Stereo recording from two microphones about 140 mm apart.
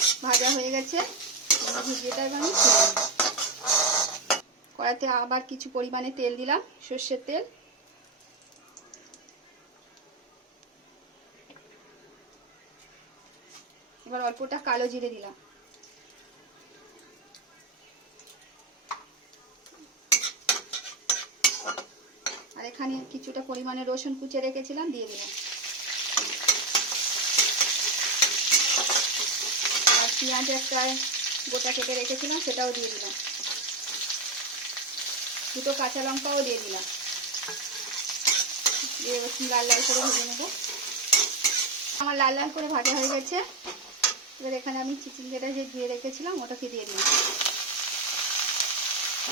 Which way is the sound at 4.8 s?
65° right (ahead or behind).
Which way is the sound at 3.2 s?
Centre (ahead or behind).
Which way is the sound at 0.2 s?
50° right (ahead or behind).